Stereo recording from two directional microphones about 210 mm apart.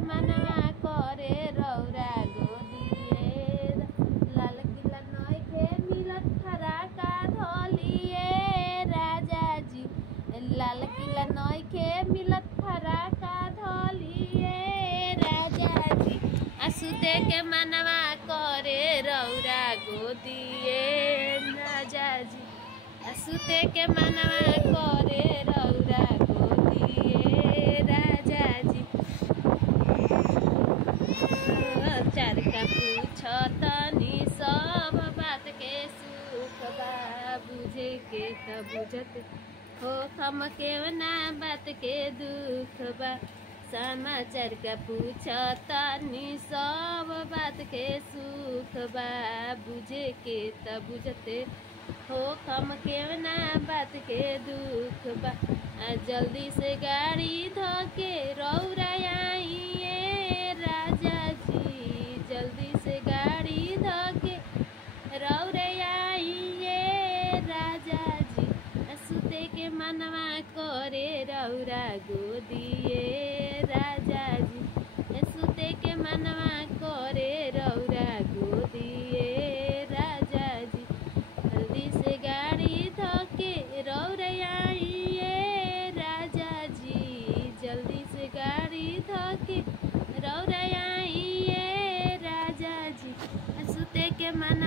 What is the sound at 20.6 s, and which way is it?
Female singing, 5° left (ahead or behind).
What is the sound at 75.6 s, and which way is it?
Music, 5° right (ahead or behind).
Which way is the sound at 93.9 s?
10° right (ahead or behind).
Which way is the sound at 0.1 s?
Centre (ahead or behind).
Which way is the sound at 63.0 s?
5° right (ahead or behind).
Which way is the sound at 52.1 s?
10° right (ahead or behind).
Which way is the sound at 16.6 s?
Centre (ahead or behind).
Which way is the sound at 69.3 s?
5° right (ahead or behind).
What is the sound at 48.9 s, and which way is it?
Female singing, centre (ahead or behind).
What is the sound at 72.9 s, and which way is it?
Music, 5° right (ahead or behind).